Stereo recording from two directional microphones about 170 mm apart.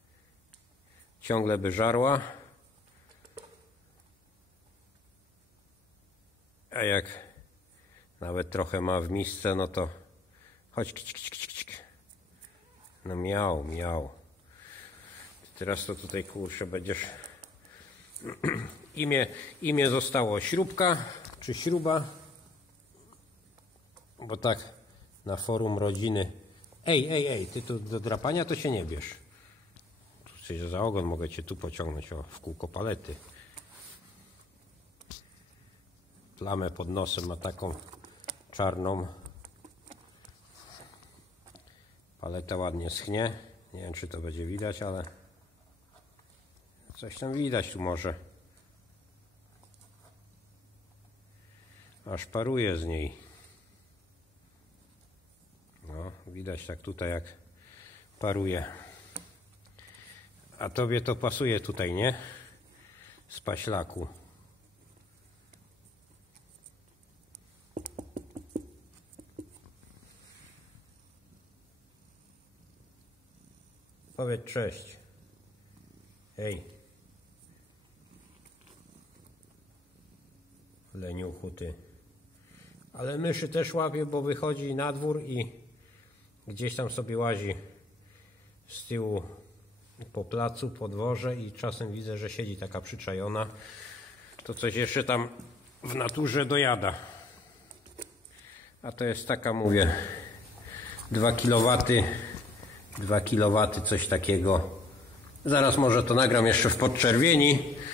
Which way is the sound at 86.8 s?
20° left (ahead or behind).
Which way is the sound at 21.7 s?
35° left (ahead or behind).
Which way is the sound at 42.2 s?
25° left (ahead or behind).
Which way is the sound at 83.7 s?
15° left (ahead or behind).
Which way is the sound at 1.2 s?
15° left (ahead or behind).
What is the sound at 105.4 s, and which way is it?
A man's voice, 10° left (ahead or behind).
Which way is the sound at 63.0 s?
15° left (ahead or behind).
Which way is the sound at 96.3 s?
20° left (ahead or behind).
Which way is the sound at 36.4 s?
25° left (ahead or behind).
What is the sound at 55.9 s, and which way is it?
Speech, 20° left (ahead or behind).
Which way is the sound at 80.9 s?
15° left (ahead or behind).